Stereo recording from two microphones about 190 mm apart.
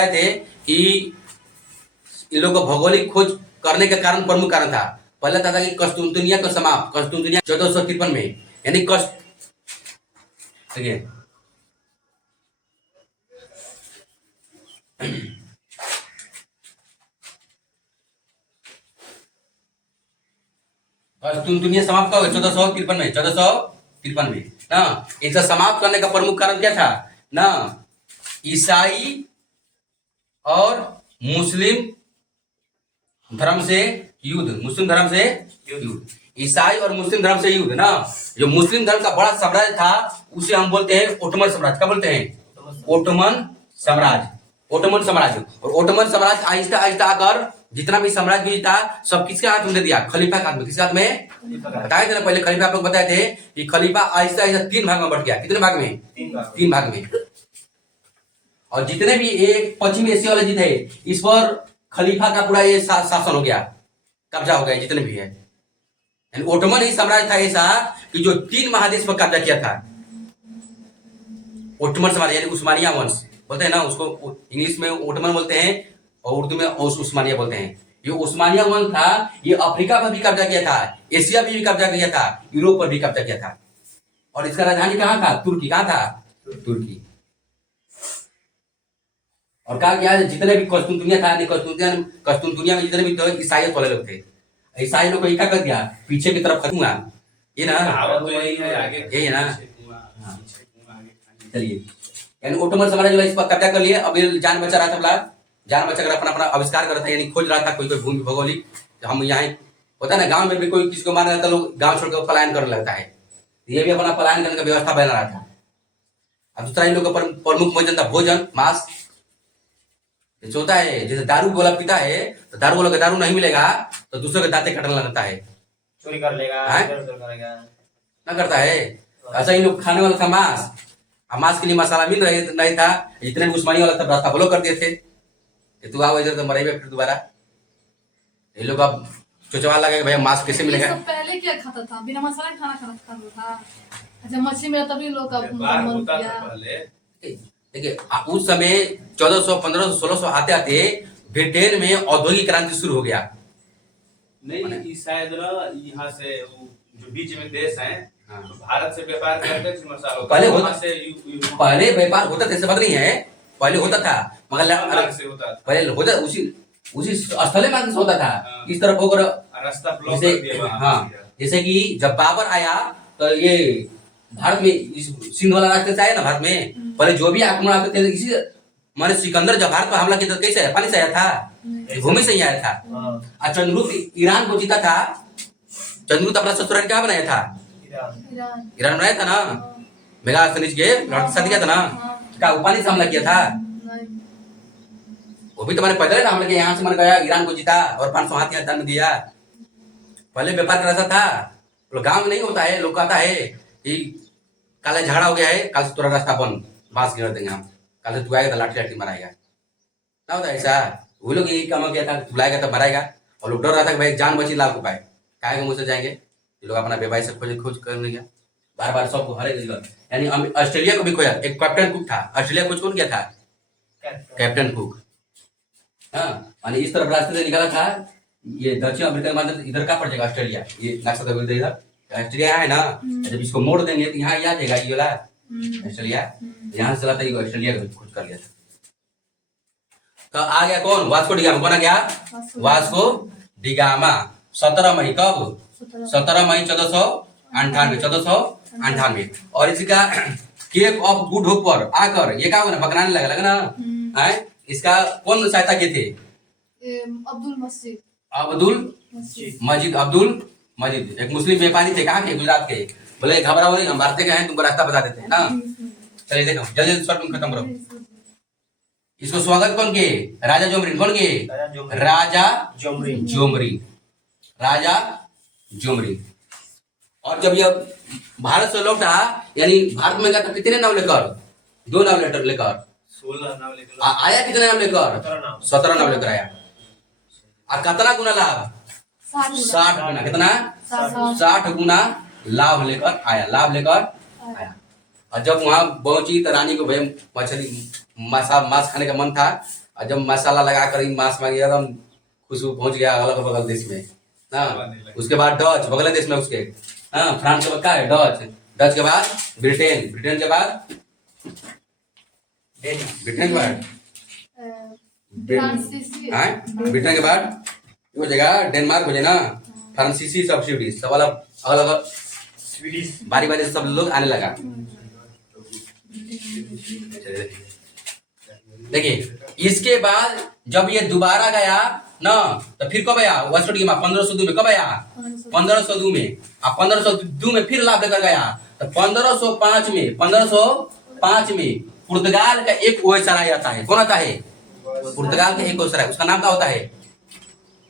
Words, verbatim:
थे कि इन लोग को भौगोलिक खोज करने का कारण प्रमुख कारण था। पहला था कि कस्तुनतुनिया को समाप्त कस्तुनतुनिया चौदह सौ तिरपन में, यानी कस्त देखिए कस्तुनतुनिया समाप्त कब चौदह सौ तिरपन में चौदह सौ तिरपन में ना। इसे समाप्त करने का प्रमुख कारण क्या था ना, ईसाई और मुस्लिम धर्म से युद्ध, मुस्लिम धर्म से युद्ध, ईसाई और मुस्लिम धर्म से युद्ध ना। जो मुस्लिम धर्म का बड़ा साम्राज्य था उसे हम बोलते हैं ओटोमन साम्राज्य। क्या बोलते हैं? ओटोमन साम्राज्य, ओटोमन साम्राज्य। और ओटोमन साम्राज्य आहिस्ता आहिस्ता आकर जितना भी साम्राज्य भी था सब किसके हाथ में दे दिया? खलीफा के हाथ में। किसके हाथ में? बताए थे ना पहले, खलीफा आप लोग बताए थे कि खलीफा आहिस्ता आहिस्ता तीन भाग में बढ़ गया। कितने भाग में? तीन भाग, तीन भाग में। और जितने भी एक पश्चिम एशिया वाले थे इस पर खलीफा का पूरा ये शासन हो गया, कब्जा हो गया जितने भी है। ओटोमन ही साम्राज्य था ऐसा कि जो तीन महादेश पर कब्जा किया था। ओटोमन साम्राज्य यानी उस्मानिया वंश बोलते हैं ना उसको, इंग्लिश में ओटोमन बोलते हैं और उर्दू में उस्मानिया बोलते हैं। ये उस्मानिया वंश था, ये अफ्रीका पर भी कब्जा किया था, एशिया पर भी कब्जा किया था, यूरोप पर भी कब्जा किया था। और इसका राजधानी कहाँ था? तुर्की। कहाँ था? तुर्की। और कहा गया जितने भी कस्तुनतुनिया था, कस्तुनतुनिया कस्तुनतुनिया में जितने भी थे ईसाई वाले लोग थे। ईसाई लोग को क्या कर दिया? पीछे की तरफ खत्म हुआ। ये ना यही है ना। चलिए, यानी ओटोमन साम्राज्य इस पर कब्जा कर लिए। अब जान बचा रहा था, जान बचा कर अपना अपना आविष्कार कर रहा था, यानी खोज रहा था कोई कोई भूमि भौगोलिक। हम यहाँ होता है ना गांव में भी कोई किसी को मारना रहता, लोग गांव छोड़कर पलायन करने लगता है। ये भी अपना पलायन करने का व्यवस्था बना रहा था। अब दूसरा इन लोगों का प्रमुख भोजन था भोजन, मांस। जैसे होता है जैसे दारू गोला पीता है तो दारू गोला का दारू नहीं मिलेगा तो दूसरे के दांते कटने लगता है, चोरी कर लेगा, ना करता है। ऐसा ही लोग खाने वाला था मांस। अब मांस के लिए मसाला मिल रहे नहीं था, इतने भी उस्मानी वाला था रास्ता ब्लॉक कर दिए थे। तू आओ इधर तो मरेगा फिर दोबारा। ये लोग अब चोचवा लगा भैया मांस कैसे मिलेगा। पहले क्या खाता था? बिना मसाला खाना खाता था। अच्छा मछली में तभी लोग मन किया। देखिए उस समय चौदह सौ पंद्रह सौ सोलह सौ आते आते ब्रिटेन में औद्योगिक क्रांति शुरू हो गया। नहीं शायद यहाँ से जो बीच में देश है हाँ। तो भारत से व्यापार करते थे मसालों पहले होता से पहले व्यापार होता था, ऐसा बात नहीं है। पहले होता था मगर से होता था। पहले होता उसी उसी स्थले मार्ग से होता था हाँ। इस तरफ होकर रास्ता ब्लॉक कर दिया हाँ। जैसे कि जब बाबर आया तो ये भारत में सिंध वाला रास्ते से आया ना। भारत में पहले जो भी आक्रमण आते थे इसी माने सिकंदर जब भारत पर हमला किया तो कैसे आया? पानी से आया था, भूमि से ही आया था। चंद्रगुप्त ईरान को जीता था, चंद्रगुप्त अपना ससुराल क्या बनाया था? ईरान ईरान बनाया था ना, मेगास्थनीज के लड़के साथ किया था ना। क्या वो पानी से हमला किया था? वो भी तुम्हारे पैदल हमला किया, यहाँ से मन गया ईरान को जीता और पांच सौ हाथ यहाँ दान दिया। पहले व्यापार का था, तो गांव में नहीं होता है, लोग कहता है कि काले झगड़ा हो गया है, कल से तुरा रास्ता बंद, बांस गिर देंगे हम, कल से तू आएगा तो लाठी लाठी मारेगा ना, होता है ऐसा। वो लोग यही काम किया था, तू लाएगा तो मरेगा, और लोग डर रहा था कि भाई जान बची लाख रुपए काहे के मुँह से जाएंगे। ये लोग अपना व्यवसाय से खोज खोज करने गया, बार बार सबको हरे जगह। यानी ऑस्ट्रेलिया को भी खोया, एक कैप्टन कुक था, ऑस्ट्रेलिया कुछ कौन किया था? Captain cook. हाँ, यानी इस तरफ रास्ते से निकाला था, ये दक्षिण अफ्रीका में इधर का पड़ जाएगा ऑस्ट्रेलिया, ये नक्शा तो इधर ऑस्ट्रेलिया है ना, जब इसको मोड़ देंगे तो यहाँ आ जाएगा ये वाला ऑस्ट्रेलिया, यहाँ से चला था ऑस्ट्रेलिया को कुछ कर लिया था। तो आ गया कौन? Vasco D gamma. कौन आ गया? Vasco D gamma. सत्रह मई कब? सत्रह मई चौदह सौ अंठानवे चौदह सौ अंठानवे और इसका केप ऑफ गुड होप पर आकर ये क्या होगा ना, पकड़ाने लगा लगा ना है। इसका कौन सहायता किए थे? अब्दुल मजीद अब्दुल मजीद अब्दुल मजीद एक मुस्लिम व्यापारी थे, कहाँ के? गुजरात के। बोले घबराओ नहीं, हम भारत के हैं, तुमको रास्ता बता देते हैं ना। चलिए देखो जल्दी जल्दी शॉर्ट में खत्म करो। इसको स्वागत कौन के? राजा जोमरिन। कौन के? राजा जोमरिन जोमरिन राजा जोमरिन। और जब ये भारत से लौटा, यानी भारत में गया था कितने नाव लेकर? दो नाव लेकर लेकर सोलह नाव लेकर आया। कितने नाव लेकर? सत्रह नाव लेकर आया। और कितना गुना लाभ? साठ गुना। कितना? साठ गुना लाभ लेकर आया, लाभ लेकर आया। और जब वहां पहुंची तो रानी को भाई मछली मासा मांस खाने का मन था, और जब मसाला लगाकर मांस मांग गया एकदम खुशबू पहुंच गया अलग बगल देश में। हाँ, उसके बाद डच बगल देश में उसके, हाँ फ्रांस के बाद क्या है? डच। डच के बाद ब्रिटेन, ब्रिटेन के बाद ब्रिटेन के बाद ब्रिटेन के बाद हो जाएगा डेनमार्क हो जाए ना, फ्रांसीसी सब स्वीडिश सब अलग अलग स्वीडिश बारी बारी सब लोग आने लगा। देखिए इसके बाद जब ये दोबारा गया ना, तो फिर कब आया? वास्को डी गामा पंद्रह सौ दो में। कब आया? पंद्रह सौ दो में। अब पंद्रह सौ दो में फिर लाभ लेकर गया, तो पंद्रह सौ पांच में पंद्रह सौ पांच में पुर्तगाल का एक वायसराय आता है। कौन आता है? पुर्तगाल का एक वायसराय, उसका नाम क्या होता है?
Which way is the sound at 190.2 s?
Centre (ahead or behind).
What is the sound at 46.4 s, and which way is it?
Speech, 15° left (ahead or behind).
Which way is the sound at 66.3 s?
20° left (ahead or behind).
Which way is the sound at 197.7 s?
15° left (ahead or behind).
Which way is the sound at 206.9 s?
15° left (ahead or behind).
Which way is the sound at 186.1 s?
Centre (ahead or behind).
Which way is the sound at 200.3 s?
10° left (ahead or behind).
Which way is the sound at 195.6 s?
5° left (ahead or behind).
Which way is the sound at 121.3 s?
20° left (ahead or behind).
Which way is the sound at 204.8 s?
5° left (ahead or behind).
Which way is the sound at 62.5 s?
20° left (ahead or behind).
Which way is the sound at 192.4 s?
15° left (ahead or behind).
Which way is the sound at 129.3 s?
15° left (ahead or behind).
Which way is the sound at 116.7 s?
20° left (ahead or behind).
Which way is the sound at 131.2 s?
15° left (ahead or behind).